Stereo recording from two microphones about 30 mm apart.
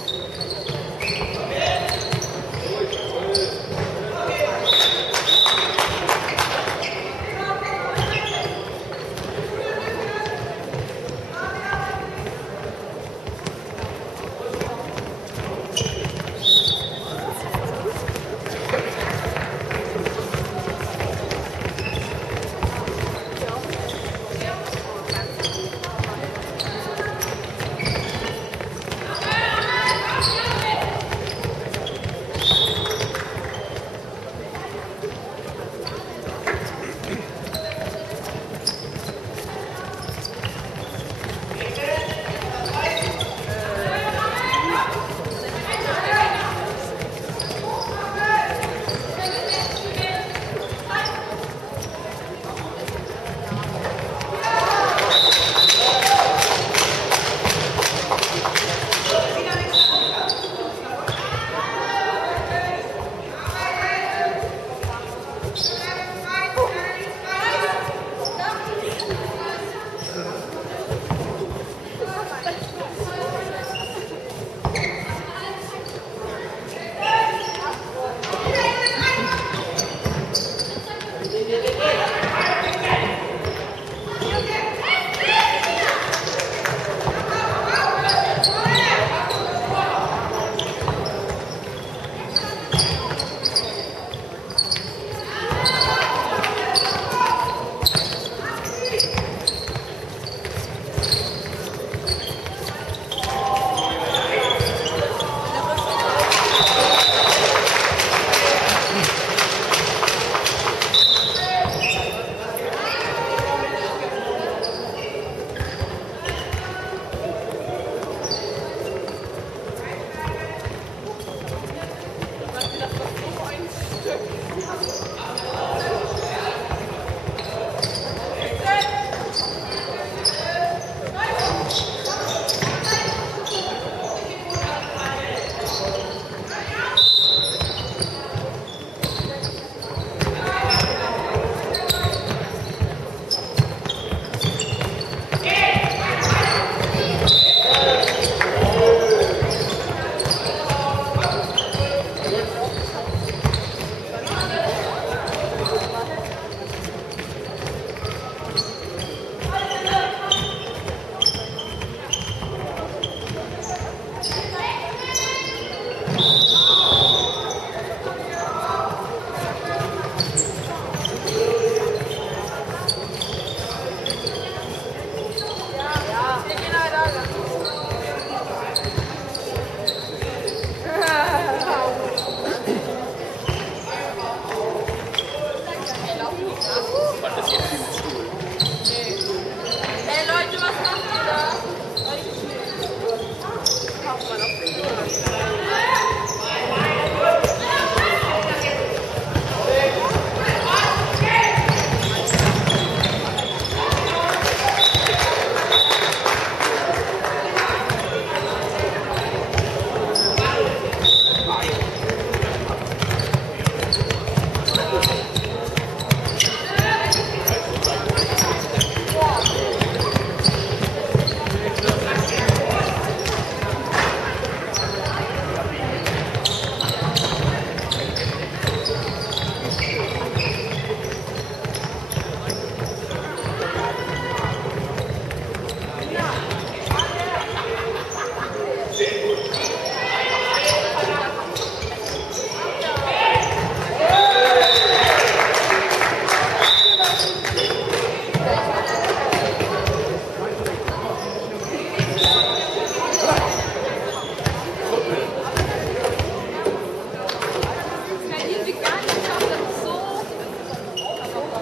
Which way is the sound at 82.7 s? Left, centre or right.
Centre.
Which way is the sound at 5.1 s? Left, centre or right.
Centre.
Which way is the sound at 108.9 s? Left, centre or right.
Centre.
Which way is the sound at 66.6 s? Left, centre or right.
Centre.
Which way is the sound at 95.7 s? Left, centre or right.
Centre.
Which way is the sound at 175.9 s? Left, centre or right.
Right.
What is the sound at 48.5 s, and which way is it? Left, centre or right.
Basketball bounce, centre.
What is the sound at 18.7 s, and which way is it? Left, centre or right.
Run, centre.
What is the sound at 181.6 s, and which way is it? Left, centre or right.
Basketball bounce, centre.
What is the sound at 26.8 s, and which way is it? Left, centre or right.
Basketball bounce, centre.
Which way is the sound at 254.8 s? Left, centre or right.
Right.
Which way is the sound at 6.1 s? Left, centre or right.
Left.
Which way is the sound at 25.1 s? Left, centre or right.
Centre.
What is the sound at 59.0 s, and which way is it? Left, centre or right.
Basketball bounce, centre.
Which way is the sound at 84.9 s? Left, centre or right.
Centre.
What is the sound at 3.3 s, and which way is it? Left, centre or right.
Basketball bounce, centre.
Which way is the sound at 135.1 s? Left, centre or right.
Centre.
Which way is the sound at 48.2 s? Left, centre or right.
Centre.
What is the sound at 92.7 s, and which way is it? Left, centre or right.
Basketball bounce, centre.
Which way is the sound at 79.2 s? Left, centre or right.
Centre.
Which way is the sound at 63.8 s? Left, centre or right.
Centre.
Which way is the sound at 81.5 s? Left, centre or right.
Centre.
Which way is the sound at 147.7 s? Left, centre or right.
Centre.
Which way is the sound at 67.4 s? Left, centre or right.
Centre.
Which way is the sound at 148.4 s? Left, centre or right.
Centre.